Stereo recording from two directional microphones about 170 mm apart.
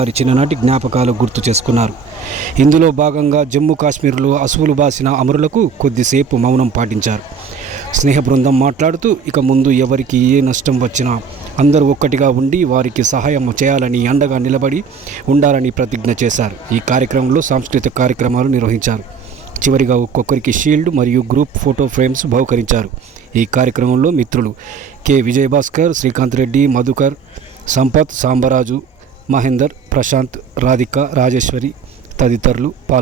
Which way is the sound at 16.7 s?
50° right (ahead or behind).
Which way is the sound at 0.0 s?
35° right (ahead or behind).